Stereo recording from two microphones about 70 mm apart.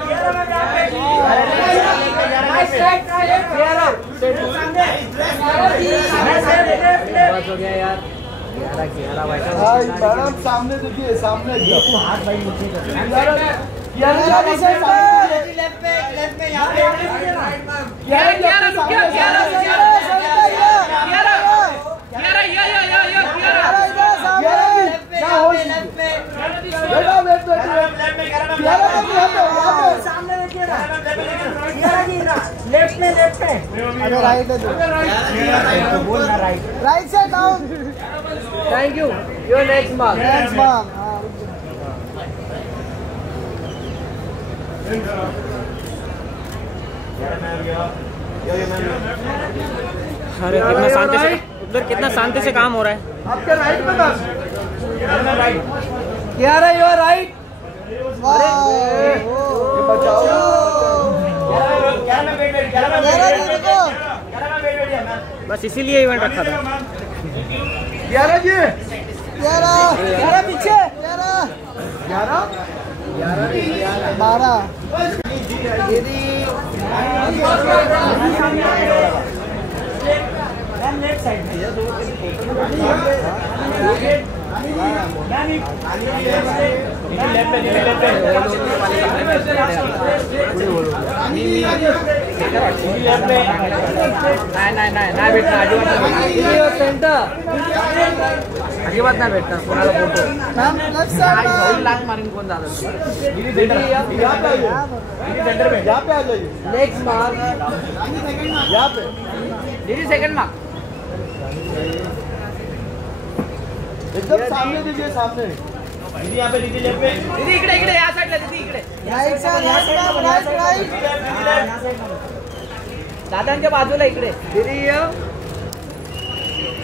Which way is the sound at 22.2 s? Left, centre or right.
Right.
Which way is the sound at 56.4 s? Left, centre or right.
Right.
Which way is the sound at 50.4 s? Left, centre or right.
Centre.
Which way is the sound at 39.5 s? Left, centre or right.
Centre.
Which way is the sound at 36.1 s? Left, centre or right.
Right.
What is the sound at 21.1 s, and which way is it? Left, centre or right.
Chatter, right.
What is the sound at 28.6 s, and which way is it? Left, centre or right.
Chatter, right.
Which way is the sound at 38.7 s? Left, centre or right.
Centre.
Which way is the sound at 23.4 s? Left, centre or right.
Right.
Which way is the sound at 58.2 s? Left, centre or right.
Right.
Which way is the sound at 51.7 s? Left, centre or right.
Centre.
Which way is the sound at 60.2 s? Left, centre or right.
Right.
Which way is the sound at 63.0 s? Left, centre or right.
Right.